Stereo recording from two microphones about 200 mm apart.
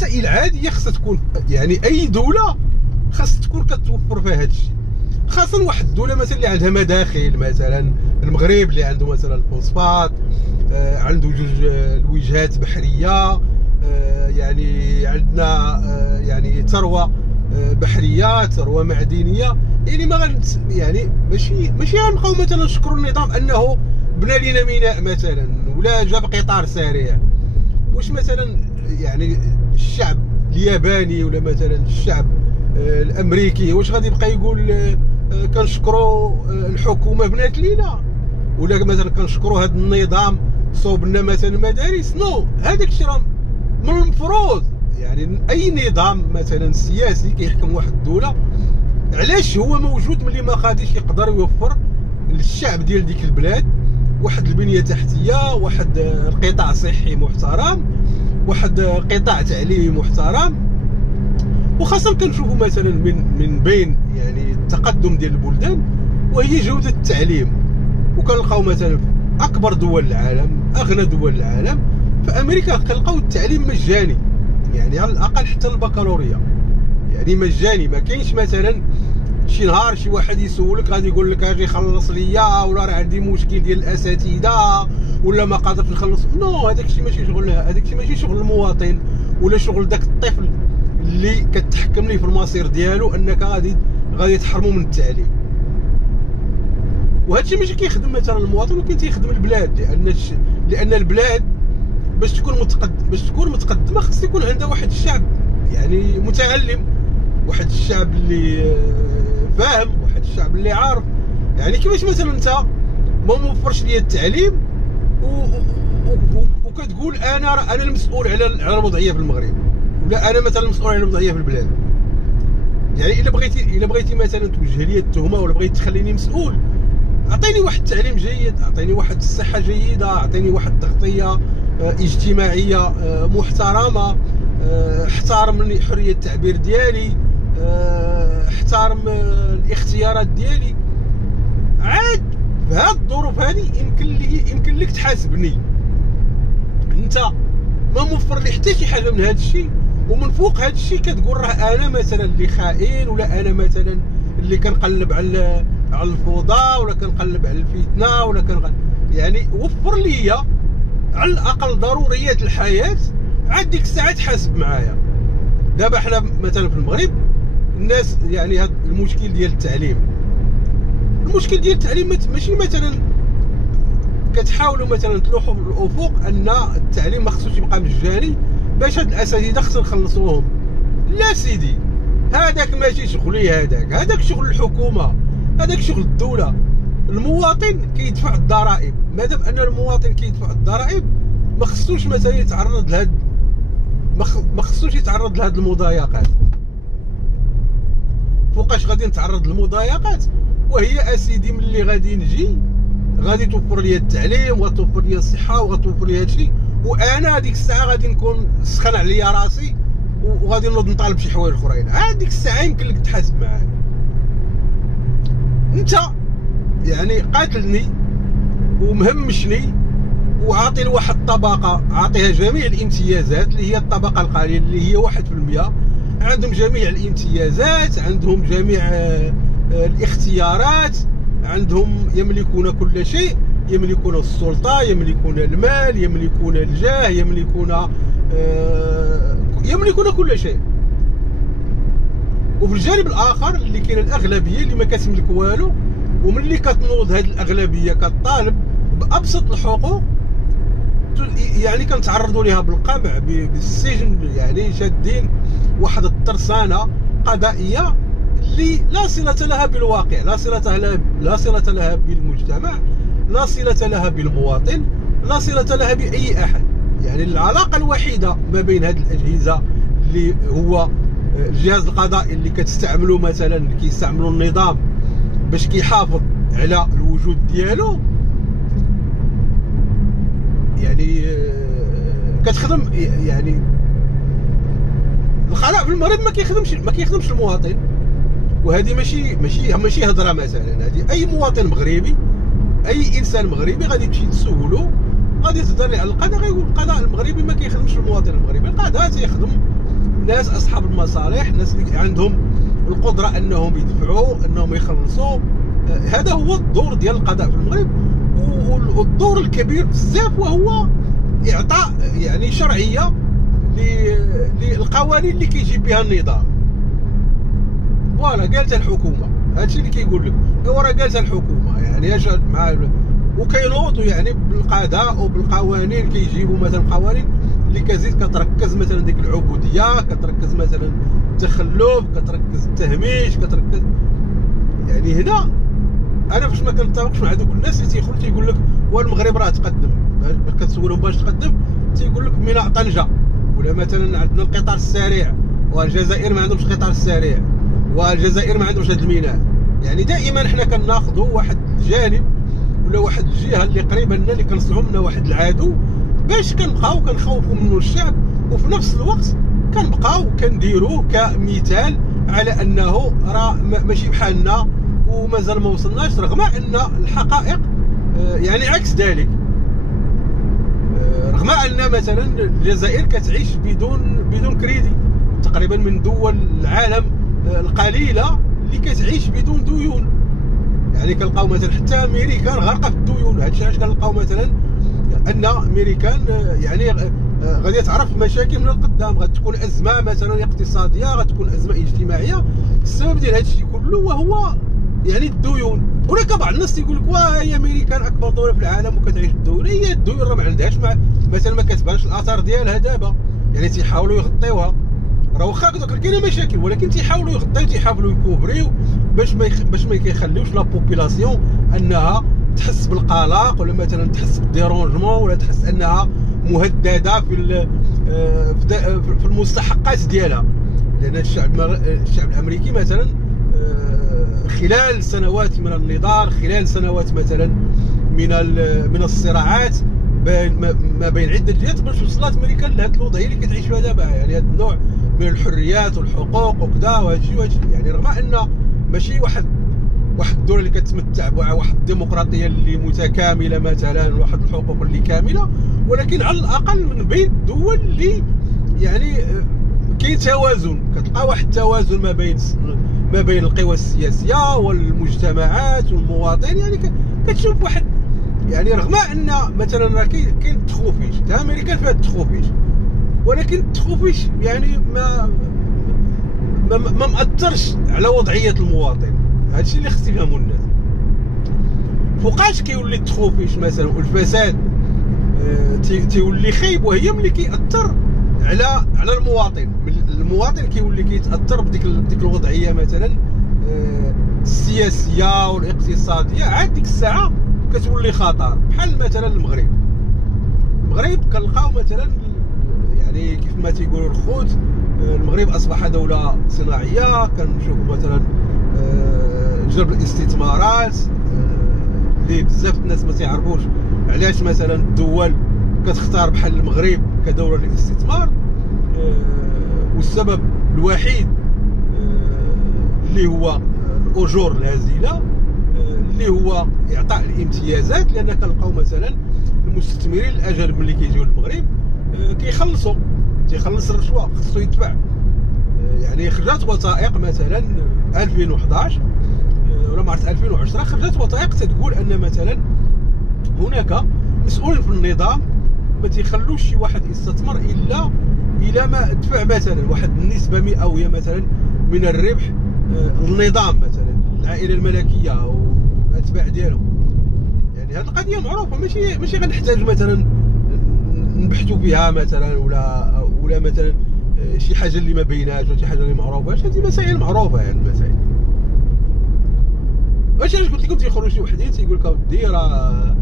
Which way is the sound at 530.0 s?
30° right (ahead or behind).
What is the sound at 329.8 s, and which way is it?
Speech, 30° right (ahead or behind).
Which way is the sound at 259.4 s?
30° right (ahead or behind).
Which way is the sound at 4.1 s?
35° right (ahead or behind).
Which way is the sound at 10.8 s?
35° right (ahead or behind).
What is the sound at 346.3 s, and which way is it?
Speech, 30° right (ahead or behind).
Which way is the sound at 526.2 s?
35° right (ahead or behind).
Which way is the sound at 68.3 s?
30° right (ahead or behind).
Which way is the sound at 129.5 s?
30° right (ahead or behind).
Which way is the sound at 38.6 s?
30° right (ahead or behind).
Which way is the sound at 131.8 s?
35° right (ahead or behind).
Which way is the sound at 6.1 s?
30° right (ahead or behind).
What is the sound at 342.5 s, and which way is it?
Speech, 35° right (ahead or behind).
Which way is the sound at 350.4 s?
35° right (ahead or behind).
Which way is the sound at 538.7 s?
35° right (ahead or behind).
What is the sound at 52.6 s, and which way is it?
Speech, 35° right (ahead or behind).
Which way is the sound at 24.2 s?
35° right (ahead or behind).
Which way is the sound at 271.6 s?
30° right (ahead or behind).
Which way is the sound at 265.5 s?
30° right (ahead or behind).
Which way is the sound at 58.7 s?
30° right (ahead or behind).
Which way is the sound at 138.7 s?
30° right (ahead or behind).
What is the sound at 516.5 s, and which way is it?
Speech, 30° right (ahead or behind).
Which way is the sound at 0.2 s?
40° right (ahead or behind).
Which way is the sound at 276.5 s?
35° right (ahead or behind).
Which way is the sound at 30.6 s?
35° right (ahead or behind).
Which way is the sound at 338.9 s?
30° right (ahead or behind).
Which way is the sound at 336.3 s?
35° right (ahead or behind).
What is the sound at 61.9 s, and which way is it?
Speech, 30° right (ahead or behind).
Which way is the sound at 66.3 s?
35° right (ahead or behind).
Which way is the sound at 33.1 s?
30° right (ahead or behind).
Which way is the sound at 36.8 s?
35° right (ahead or behind).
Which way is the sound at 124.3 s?
30° right (ahead or behind).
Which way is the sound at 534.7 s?
40° right (ahead or behind).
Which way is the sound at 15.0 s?
35° right (ahead or behind).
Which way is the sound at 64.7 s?
35° right (ahead or behind).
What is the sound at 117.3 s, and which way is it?
A man's voice, 30° right (ahead or behind).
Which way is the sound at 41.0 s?
35° right (ahead or behind).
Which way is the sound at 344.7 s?
30° right (ahead or behind).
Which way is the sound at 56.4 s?
30° right (ahead or behind).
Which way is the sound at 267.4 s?
35° right (ahead or behind).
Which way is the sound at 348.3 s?
35° right (ahead or behind).